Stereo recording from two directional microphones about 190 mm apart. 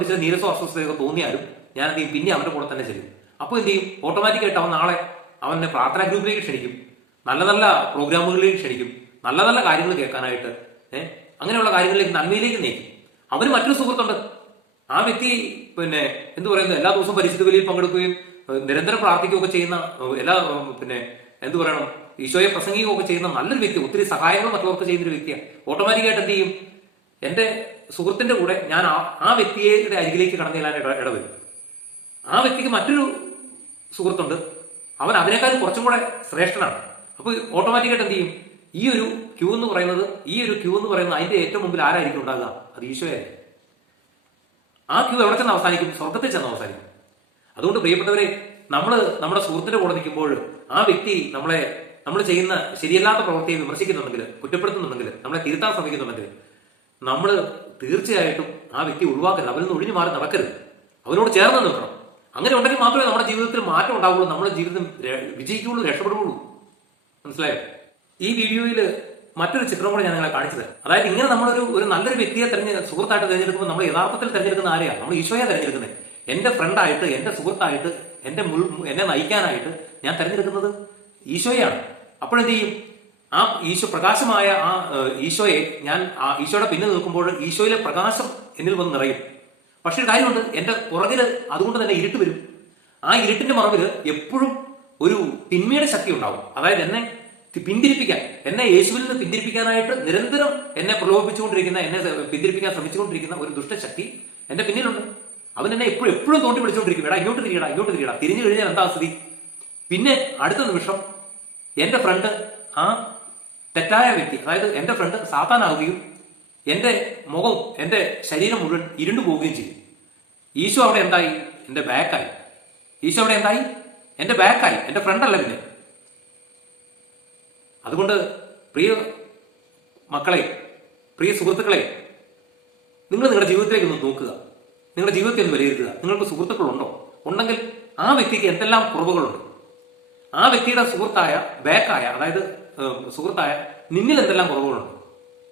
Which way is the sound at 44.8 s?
10° left (ahead or behind).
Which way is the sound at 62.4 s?
10° left (ahead or behind).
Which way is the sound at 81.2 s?
10° left (ahead or behind).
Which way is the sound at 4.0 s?
10° left (ahead or behind).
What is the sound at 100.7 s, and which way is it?
Speech, 10° left (ahead or behind).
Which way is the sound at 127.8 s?
10° left (ahead or behind).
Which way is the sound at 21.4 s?
10° left (ahead or behind).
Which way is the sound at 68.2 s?
10° left (ahead or behind).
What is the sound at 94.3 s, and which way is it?
Speech, 10° left (ahead or behind).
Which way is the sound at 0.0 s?
10° left (ahead or behind).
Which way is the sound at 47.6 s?
10° left (ahead or behind).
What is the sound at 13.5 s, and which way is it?
A man's voice, 10° left (ahead or behind).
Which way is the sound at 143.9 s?
10° left (ahead or behind).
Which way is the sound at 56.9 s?
10° left (ahead or behind).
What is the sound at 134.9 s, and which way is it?
A man's voice, 10° left (ahead or behind).